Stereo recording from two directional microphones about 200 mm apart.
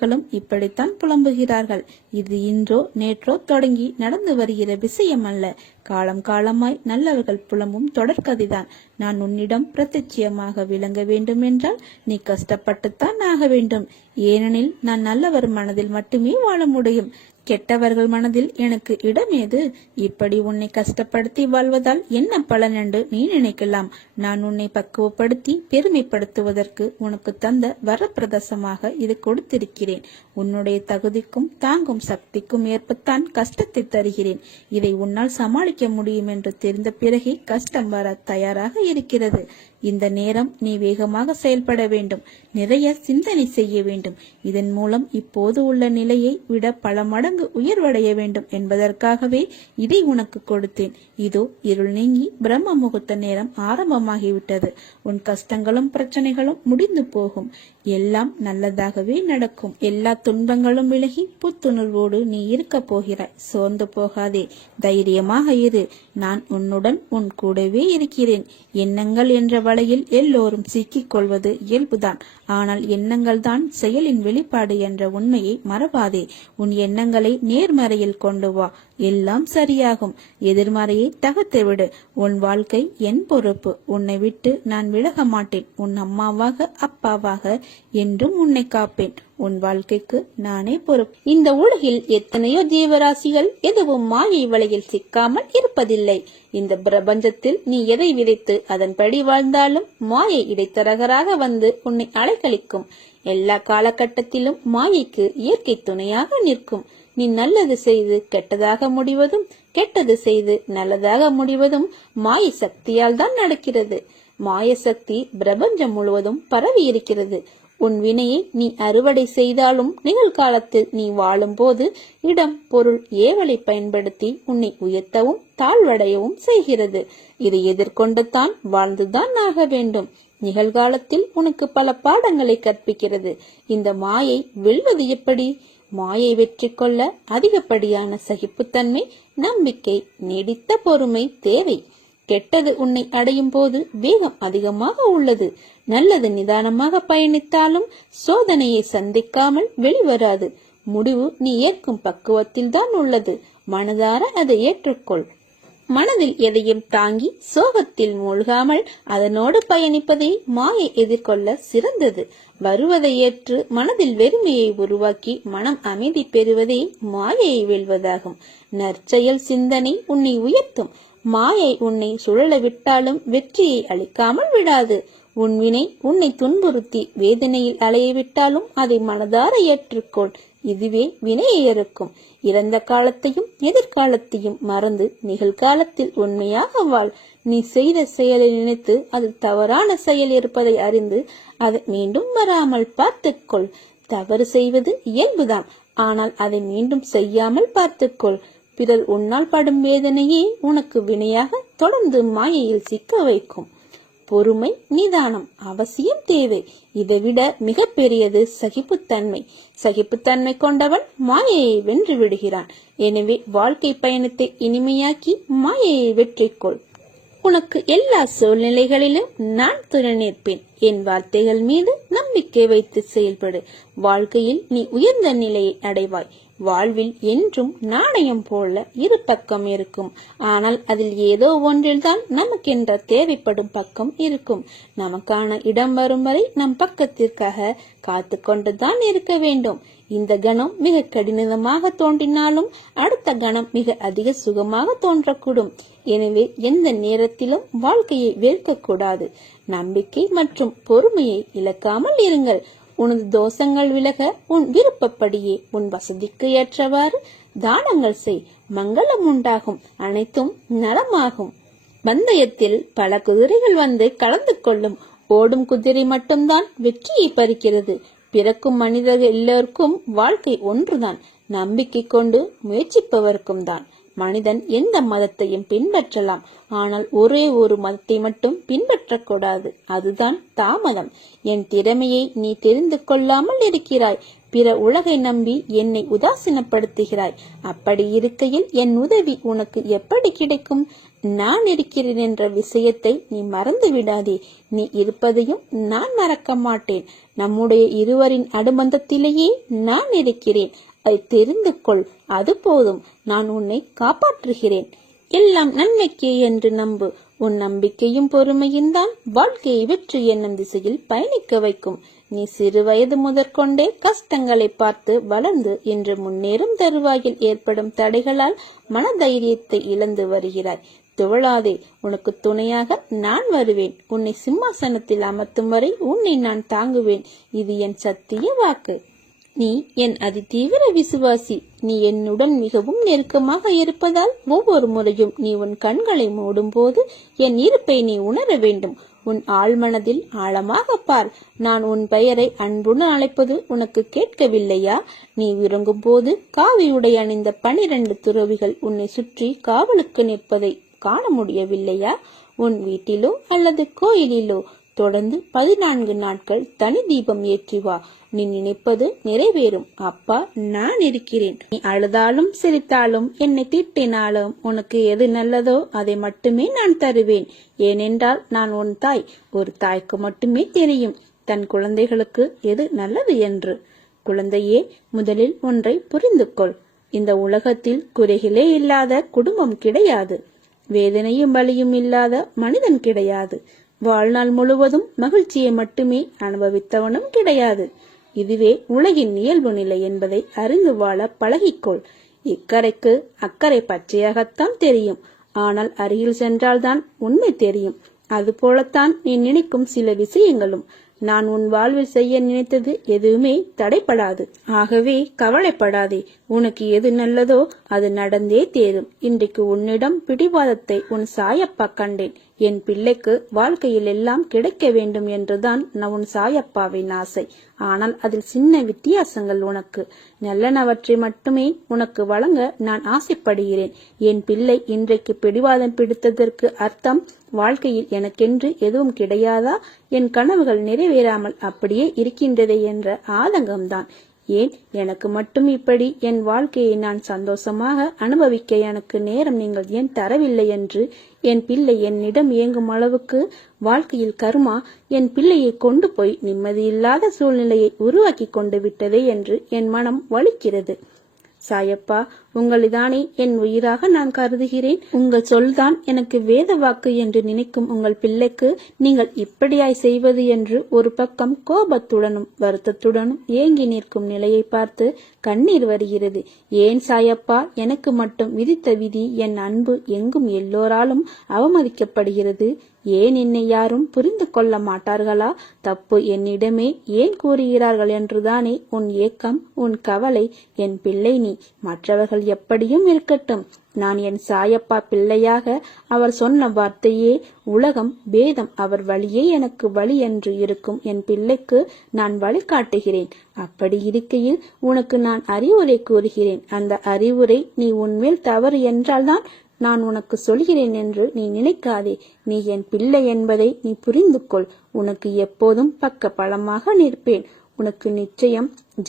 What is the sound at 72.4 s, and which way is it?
Speech, 50° right (ahead or behind).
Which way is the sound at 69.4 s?
50° right (ahead or behind).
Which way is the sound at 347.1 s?
25° right (ahead or behind).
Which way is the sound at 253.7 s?
30° right (ahead or behind).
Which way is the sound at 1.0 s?
45° right (ahead or behind).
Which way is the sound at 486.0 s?
25° right (ahead or behind).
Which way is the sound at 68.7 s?
55° right (ahead or behind).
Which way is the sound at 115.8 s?
25° right (ahead or behind).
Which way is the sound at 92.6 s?
25° right (ahead or behind).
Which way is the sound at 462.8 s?
35° right (ahead or behind).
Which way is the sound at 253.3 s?
15° right (ahead or behind).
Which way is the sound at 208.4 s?
20° right (ahead or behind).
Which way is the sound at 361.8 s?
30° right (ahead or behind).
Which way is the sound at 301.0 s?
20° right (ahead or behind).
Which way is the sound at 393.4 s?
30° right (ahead or behind).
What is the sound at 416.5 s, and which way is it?
Speech, 25° right (ahead or behind).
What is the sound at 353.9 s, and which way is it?
Speech, 20° right (ahead or behind).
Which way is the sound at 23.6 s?
50° right (ahead or behind).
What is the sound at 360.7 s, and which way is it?
Speech, 40° right (ahead or behind).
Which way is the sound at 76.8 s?
55° right (ahead or behind).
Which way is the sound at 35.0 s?
50° right (ahead or behind).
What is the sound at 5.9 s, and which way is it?
A woman's voice, 50° right (ahead or behind).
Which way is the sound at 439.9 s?
30° right (ahead or behind).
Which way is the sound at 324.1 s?
30° right (ahead or behind).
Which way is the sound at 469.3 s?
30° right (ahead or behind).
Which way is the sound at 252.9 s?
15° right (ahead or behind).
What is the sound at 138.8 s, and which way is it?
Speech, 25° right (ahead or behind).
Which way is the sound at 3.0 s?
50° right (ahead or behind).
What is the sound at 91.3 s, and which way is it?
Speech, 30° right (ahead or behind).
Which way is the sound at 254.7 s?
25° right (ahead or behind).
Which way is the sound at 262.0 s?
35° right (ahead or behind).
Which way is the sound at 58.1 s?
45° right (ahead or behind).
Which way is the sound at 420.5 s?
30° right (ahead or behind).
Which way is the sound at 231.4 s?
25° right (ahead or behind).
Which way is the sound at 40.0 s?
50° right (ahead or behind).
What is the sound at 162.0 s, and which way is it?
Speech, 25° right (ahead or behind).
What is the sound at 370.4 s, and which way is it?
A woman's voice, 30° right (ahead or behind).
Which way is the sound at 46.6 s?
50° right (ahead or behind).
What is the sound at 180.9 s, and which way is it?
Speech, 25° right (ahead or behind).